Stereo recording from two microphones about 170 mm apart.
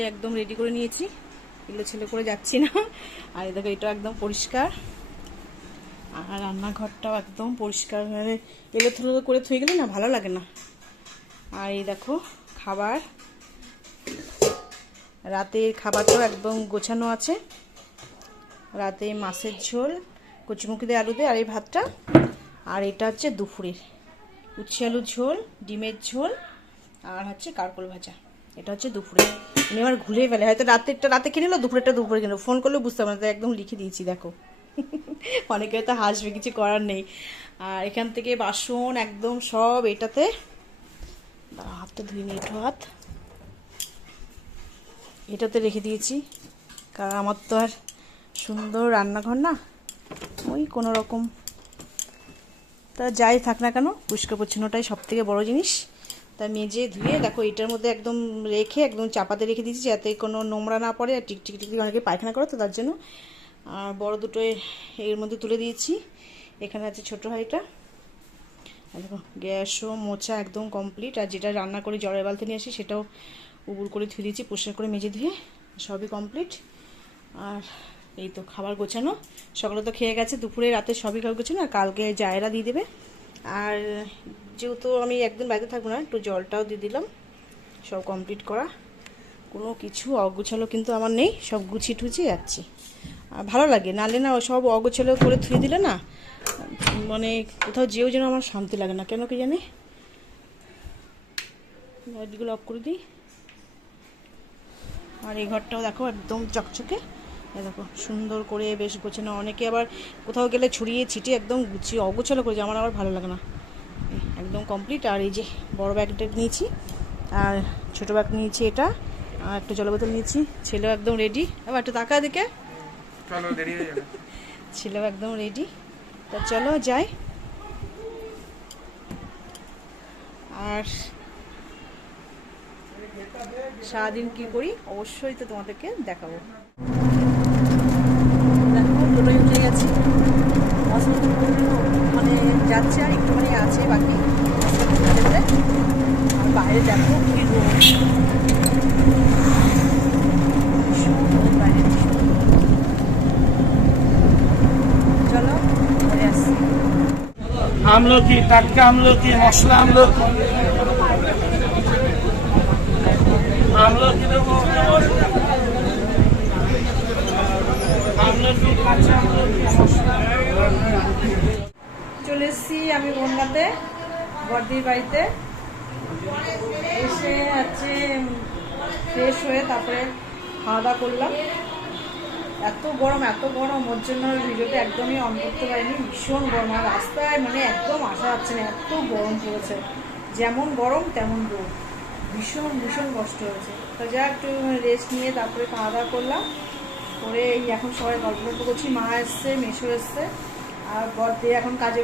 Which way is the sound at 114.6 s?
Centre (ahead or behind).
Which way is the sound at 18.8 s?
5° right (ahead or behind).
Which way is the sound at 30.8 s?
5° right (ahead or behind).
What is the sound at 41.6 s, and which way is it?
Speech, centre (ahead or behind).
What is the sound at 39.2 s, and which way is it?
Speech, 15° left (ahead or behind).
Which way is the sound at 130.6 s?
Centre (ahead or behind).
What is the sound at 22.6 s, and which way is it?
Speech, centre (ahead or behind).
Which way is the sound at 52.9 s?
15° left (ahead or behind).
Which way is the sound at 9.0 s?
25° left (ahead or behind).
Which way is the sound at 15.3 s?
5° left (ahead or behind).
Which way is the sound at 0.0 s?
5° left (ahead or behind).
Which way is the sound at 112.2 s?
Centre (ahead or behind).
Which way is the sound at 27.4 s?
5° left (ahead or behind).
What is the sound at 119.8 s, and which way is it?
Speech, 15° left (ahead or behind).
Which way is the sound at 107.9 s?
5° right (ahead or behind).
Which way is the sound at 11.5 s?
5° left (ahead or behind).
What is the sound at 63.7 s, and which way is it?
Speech, centre (ahead or behind).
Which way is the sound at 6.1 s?
5° right (ahead or behind).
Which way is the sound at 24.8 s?
5° left (ahead or behind).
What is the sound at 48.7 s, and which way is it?
Speech, 25° right (ahead or behind).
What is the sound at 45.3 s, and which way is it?
Speech, 5° right (ahead or behind).